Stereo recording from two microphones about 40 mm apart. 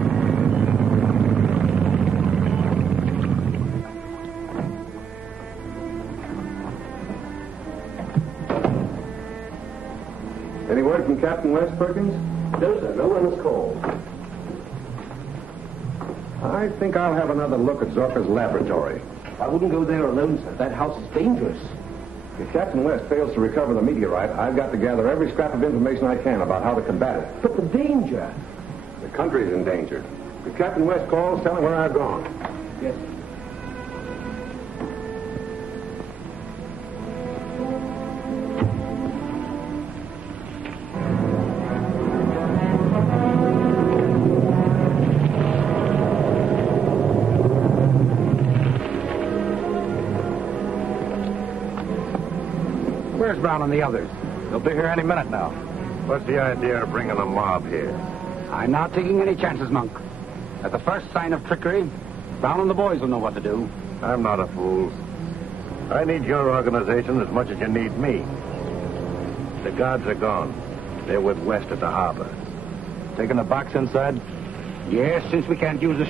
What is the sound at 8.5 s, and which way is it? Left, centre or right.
Music, centre.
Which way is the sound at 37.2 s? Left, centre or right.
Centre.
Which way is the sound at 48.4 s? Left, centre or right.
Centre.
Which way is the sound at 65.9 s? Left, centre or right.
Centre.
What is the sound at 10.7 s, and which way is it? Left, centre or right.
A man's voice, centre.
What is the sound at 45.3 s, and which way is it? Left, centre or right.
Vehicle, centre.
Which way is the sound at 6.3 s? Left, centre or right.
Centre.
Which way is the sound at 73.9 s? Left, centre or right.
Centre.